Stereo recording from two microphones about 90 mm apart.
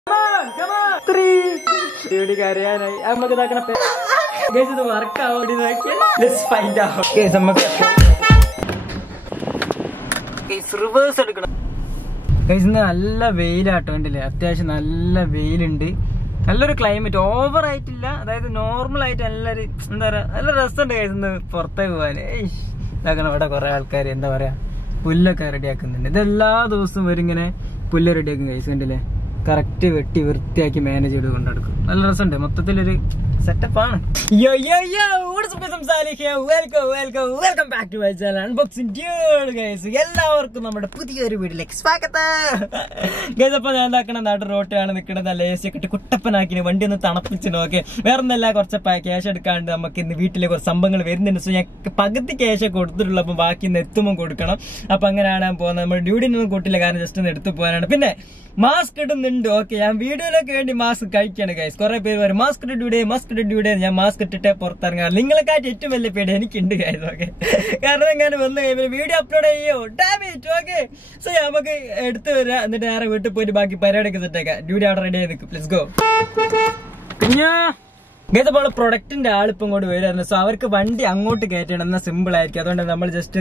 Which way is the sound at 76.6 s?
20° right (ahead or behind).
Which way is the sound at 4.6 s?
20° right (ahead or behind).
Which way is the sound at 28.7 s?
25° left (ahead or behind).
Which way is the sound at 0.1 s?
25° left (ahead or behind).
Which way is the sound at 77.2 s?
25° left (ahead or behind).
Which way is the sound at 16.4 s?
20° left (ahead or behind).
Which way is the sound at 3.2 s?
25° left (ahead or behind).